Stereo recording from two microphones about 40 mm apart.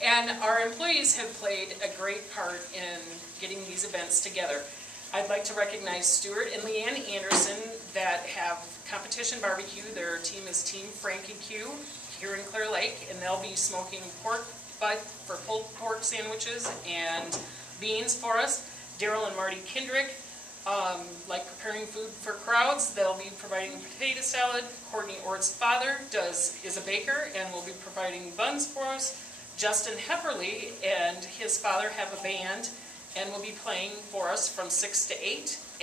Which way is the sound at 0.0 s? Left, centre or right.
Centre.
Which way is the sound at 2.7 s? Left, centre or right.
Centre.